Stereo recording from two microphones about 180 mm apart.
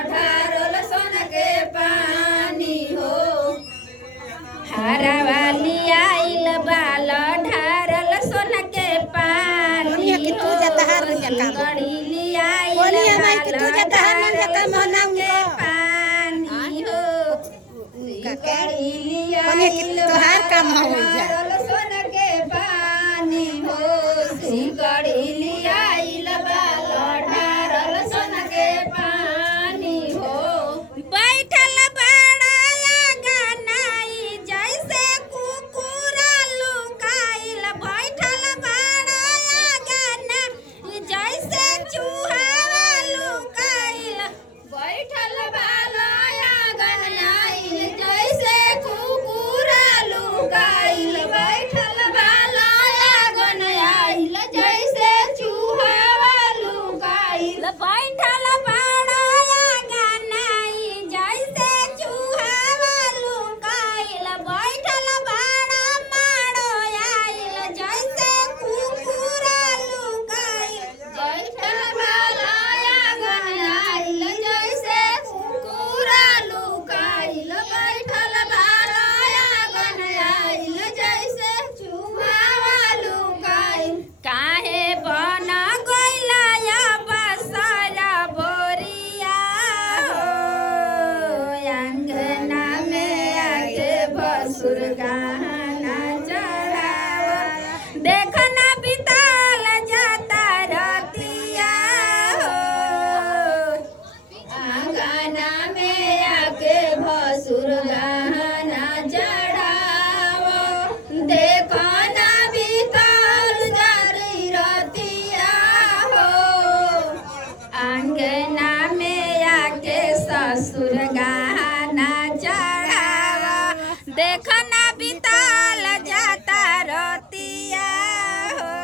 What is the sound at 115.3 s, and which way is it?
Child singing, 65° left (ahead or behind).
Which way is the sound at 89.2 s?
5° right (ahead or behind).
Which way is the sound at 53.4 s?
35° right (ahead or behind).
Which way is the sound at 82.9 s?
65° left (ahead or behind).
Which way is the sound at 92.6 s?
60° right (ahead or behind).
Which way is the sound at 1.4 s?
60° left (ahead or behind).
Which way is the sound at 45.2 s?
55° left (ahead or behind).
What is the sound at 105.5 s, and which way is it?
Female singing, 60° left (ahead or behind).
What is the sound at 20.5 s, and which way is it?
Speech, 65° right (ahead or behind).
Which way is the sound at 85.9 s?
5° right (ahead or behind).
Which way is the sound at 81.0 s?
65° left (ahead or behind).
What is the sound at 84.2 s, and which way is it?
Music, 5° right (ahead or behind).